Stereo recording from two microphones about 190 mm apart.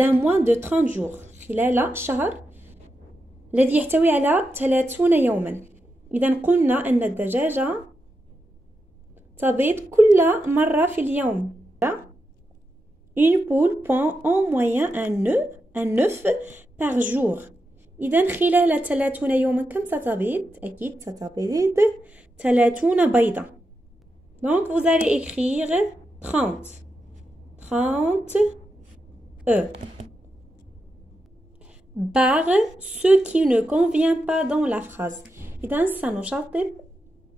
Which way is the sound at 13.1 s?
10° right (ahead or behind).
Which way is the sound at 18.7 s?
10° right (ahead or behind).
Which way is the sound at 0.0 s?
10° right (ahead or behind).